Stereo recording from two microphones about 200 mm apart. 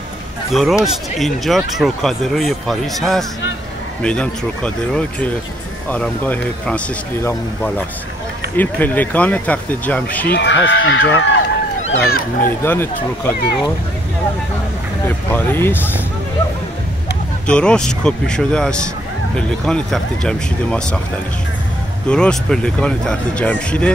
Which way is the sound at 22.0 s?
5° left (ahead or behind).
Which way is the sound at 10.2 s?
55° left (ahead or behind).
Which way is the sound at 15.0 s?
10° left (ahead or behind).